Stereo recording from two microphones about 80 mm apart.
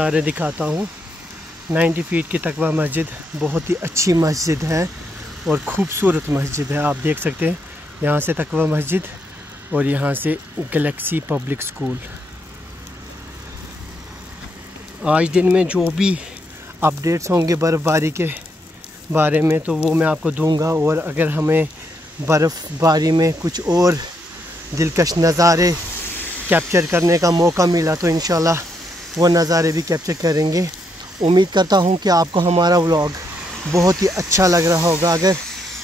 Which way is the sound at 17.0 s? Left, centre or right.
Right.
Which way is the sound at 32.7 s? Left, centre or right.
Right.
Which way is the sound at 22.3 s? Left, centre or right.
Right.